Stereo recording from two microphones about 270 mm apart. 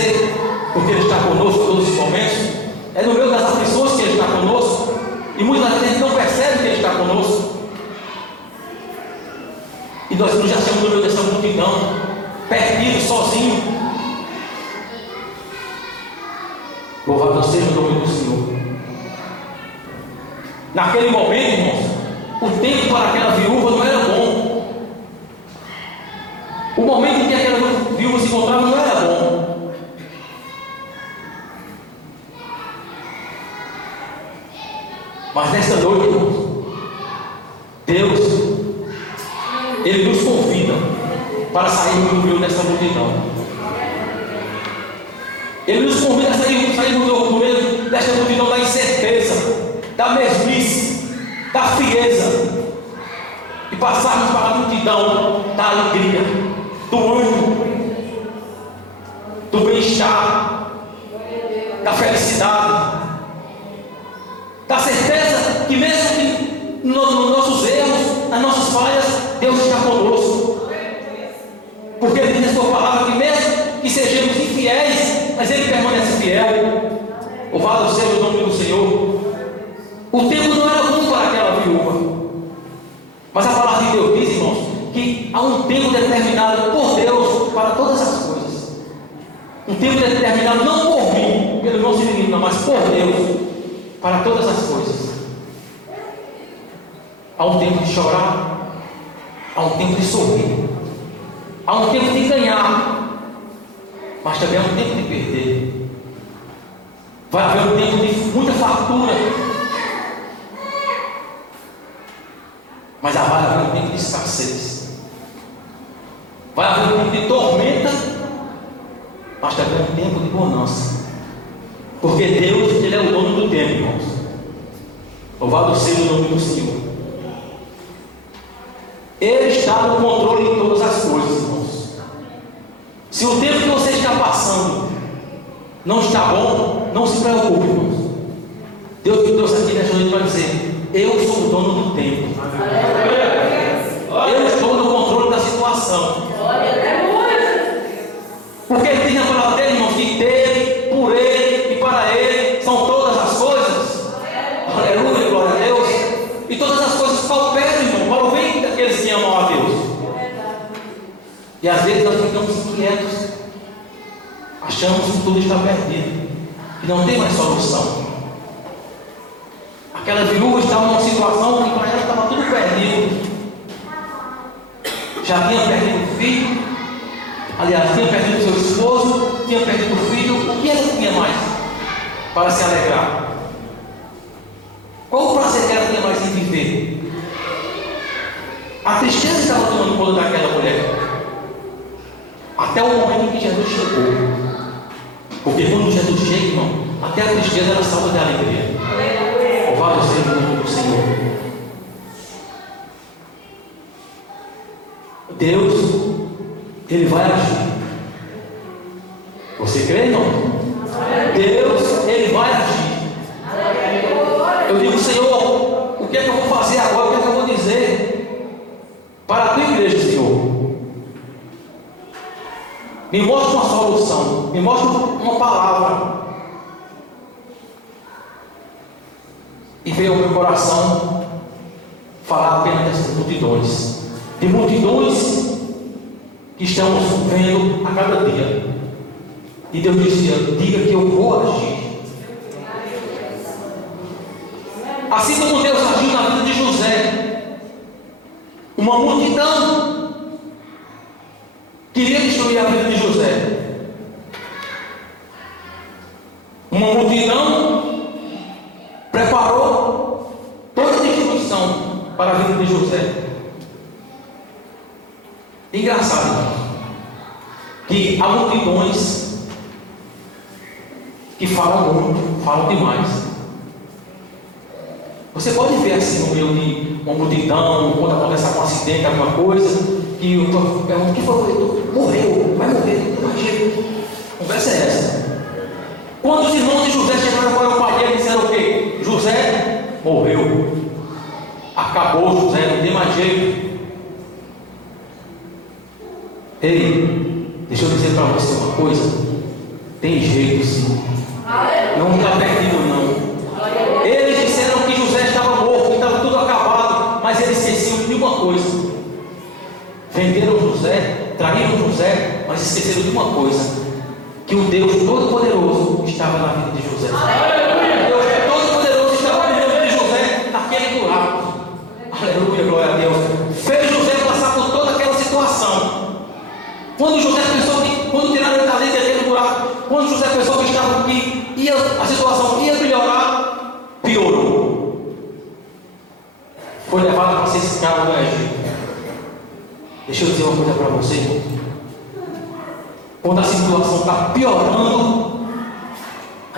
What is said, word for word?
porque Ele está conosco em todos os momentos. É no meio das aflições que Ele está conosco. E muitas vezes a gente não percebe que Ele está conosco. E nós nos achamos no meio dessa multidão, perdidos, sozinhos. Louvado seja o nome do Senhor. Naquele momento, irmãos, o tempo para aquela viúva não era bom. O momento em que aquela viúva se encontrava não era bom. Mas nessa noite, irmãos, Deus, Ele nos convida para sairmos do meio dessa multidão. Ele nos convida a sair, sairmos do meio desta multidão da incerteza, da mesmice, da frieza, e passarmos para a multidão da alegria, do ânimo, do bem-estar, da felicidade, da certeza que mesmo que nos nossos erros, nas nossas falhas, Deus está conosco. Porque Ele diz na sua palavra que mesmo que sejamos infiéis, mas Ele permanece fiel. Louvado seja o nome do Senhor. O tempo não era bom para aquela viúva, mas a palavra de Deus diz, irmãos, que há um tempo determinado por Deus para todas as coisas. Um tempo determinado não por mim, pelo nosso inimigo, mas por Deus, para todas as coisas. Há um tempo de chorar, há um tempo de sorrir, há um tempo de ganhar, mas também há um tempo de perder. Vai haver um tempo de muita fartura, mas vai haver um tempo de escassez. Vai haver um tempo de tormenta, mas também um tempo de bonança. Porque Deus, Ele é o dono do tempo, irmãos. Louvado seja o nome do Senhor. Ele está no controle de todas as coisas, irmãos. Se o tempo que você está passando não está bom, não se preocupe, irmãos. Deus me trouxe aqui nesta noite para dizer: eu sou o dono do tempo. Eu estou no controle da situação. Porque Ele diz na palavra dele, irmãos, que dele, por Ele e para Ele são todas as coisas. Aleluia, glória a Deus. E todas as coisas cooperam, irmão, para o bem daqueles que amam a Deus. E às vezes nós ficamos inquietos, achamos que tudo está perdido, que não tem mais solução. Aquela viúva estava numa situação que para ela estava tudo perdido. Já tinha perdido o filho, aliás, tinha perdido seu esposo, tinha perdido o filho. O que ela tinha mais para se alegrar? Qual o prazer que ela tinha mais em viver? A tristeza estava tomando conta daquela mulher. Até o momento em que Jesus chegou. Porque quando Jesus chega, irmão, até a tristeza era salva de alegria. Louvado seja o nome do Senhor. Deus, Ele vai agir. Você crê, irmão? Deus, Ele vai agir. Eu digo, Senhor, o que é que eu vou fazer agora? O que é que eu vou dizer para a tua igreja, Senhor? Me mostra uma solução, me mostra uma palavra. E veio ao meu coração falar apenas dessas multidões, de multidões que estamos vendo a cada dia. E Deus disse: diga que eu vou agir. Assim como Deus agiu na vida de José, uma multidão queria destruir a vida de José. Uma multidão preparou toda a destruição para a vida de José. Engraçado que há multidões que falam muito, falam demais. Você pode ver assim no meio de uma multidão, quando acontece um acidente, alguma coisa, que eu pergunto: o que foi? Morreu, vai morrer, não vai jeito. Conversa é essa. Quando os irmãos de José chegaram para o pai dele, disseram o quê? José morreu. Acabou José, não tem mais jeito. Ei, deixa eu dizer para você uma coisa. Tem jeito sim. Não está perdido não. Eles disseram que José estava morto, que estava tudo acabado, mas eles esqueciam de uma coisa. Venderam José, traíram José, mas esqueceram de uma coisa: que o Deus Todo-Poderoso estava na vida de José. O Deus Todo-Poderoso estava na vida de José, naquele buraco. Aleluia, glória a Deus. Fez José passar por toda aquela situação. Quando José pensou que, quando tiraram ele dali daquele buraco, quando José pensou que estava aqui, ia, a situação ia melhorar, piorou. Foi levado para ser escravo do Egito. Deixa eu dizer uma coisa para você. Quando a situação está piorando,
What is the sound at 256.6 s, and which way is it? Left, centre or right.
A man's voice, left.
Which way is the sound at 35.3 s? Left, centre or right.
Left.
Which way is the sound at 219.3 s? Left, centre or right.
Centre.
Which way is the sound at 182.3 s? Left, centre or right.
Centre.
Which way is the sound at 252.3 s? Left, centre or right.
Centre.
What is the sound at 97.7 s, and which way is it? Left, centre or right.
A man's voice, left.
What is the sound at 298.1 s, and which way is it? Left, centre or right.
Speech, left.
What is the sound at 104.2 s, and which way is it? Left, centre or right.
A man's voice, centre.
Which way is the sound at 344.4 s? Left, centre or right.
Centre.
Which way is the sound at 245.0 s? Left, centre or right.
Centre.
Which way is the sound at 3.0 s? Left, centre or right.
Left.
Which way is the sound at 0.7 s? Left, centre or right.
Left.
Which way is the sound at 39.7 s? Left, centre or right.
Left.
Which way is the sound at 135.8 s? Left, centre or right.
Centre.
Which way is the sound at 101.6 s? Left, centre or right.
Centre.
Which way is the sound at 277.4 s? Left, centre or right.
Left.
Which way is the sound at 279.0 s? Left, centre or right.
Centre.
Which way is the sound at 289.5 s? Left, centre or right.
Left.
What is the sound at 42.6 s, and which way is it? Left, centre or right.
A man's voice, left.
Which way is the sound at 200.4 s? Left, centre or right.
Left.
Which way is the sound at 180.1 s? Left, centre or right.
Centre.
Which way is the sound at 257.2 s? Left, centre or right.
Left.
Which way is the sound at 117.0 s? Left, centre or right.
Left.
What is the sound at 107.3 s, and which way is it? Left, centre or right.
A man's voice, left.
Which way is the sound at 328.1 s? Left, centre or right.
Centre.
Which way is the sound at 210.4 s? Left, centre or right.
Centre.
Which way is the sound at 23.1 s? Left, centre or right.
Centre.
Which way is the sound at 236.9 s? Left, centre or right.
Left.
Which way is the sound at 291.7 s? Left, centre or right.
Centre.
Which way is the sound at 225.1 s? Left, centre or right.
Centre.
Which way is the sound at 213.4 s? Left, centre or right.
Centre.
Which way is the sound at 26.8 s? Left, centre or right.
Centre.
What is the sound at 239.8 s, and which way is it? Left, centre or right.
A man's voice, centre.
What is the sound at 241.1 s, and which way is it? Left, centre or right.
A man's voice, left.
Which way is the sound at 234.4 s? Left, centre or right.
Left.